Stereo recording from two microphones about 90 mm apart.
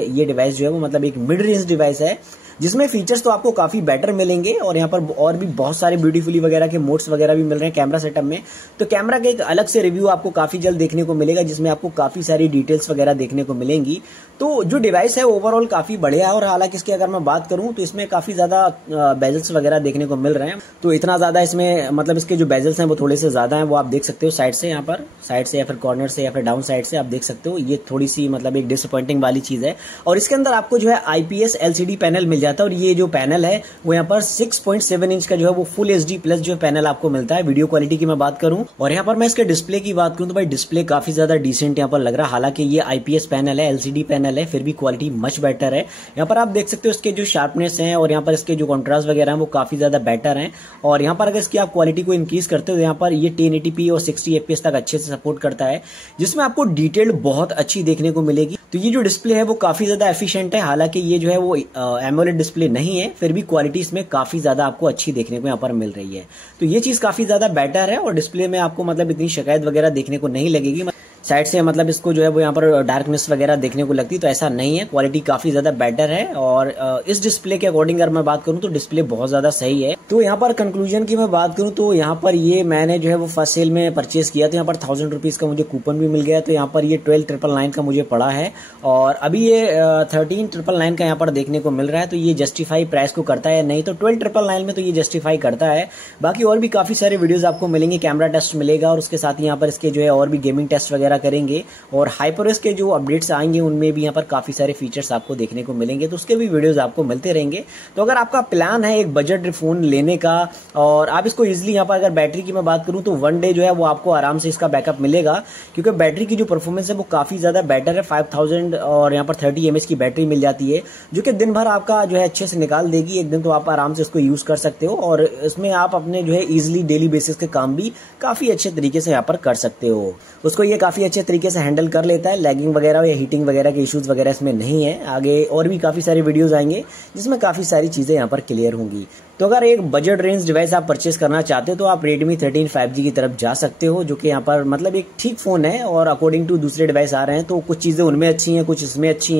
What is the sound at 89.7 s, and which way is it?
Speech, 30° right (ahead or behind).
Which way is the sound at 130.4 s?
30° right (ahead or behind).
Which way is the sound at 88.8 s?
20° right (ahead or behind).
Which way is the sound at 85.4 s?
25° right (ahead or behind).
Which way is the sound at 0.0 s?
25° right (ahead or behind).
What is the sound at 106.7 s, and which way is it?
Speech, 15° right (ahead or behind).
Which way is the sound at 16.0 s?
35° right (ahead or behind).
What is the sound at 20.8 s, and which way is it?
Speech, 30° right (ahead or behind).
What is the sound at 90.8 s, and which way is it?
Speech, 5° right (ahead or behind).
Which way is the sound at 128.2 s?
10° right (ahead or behind).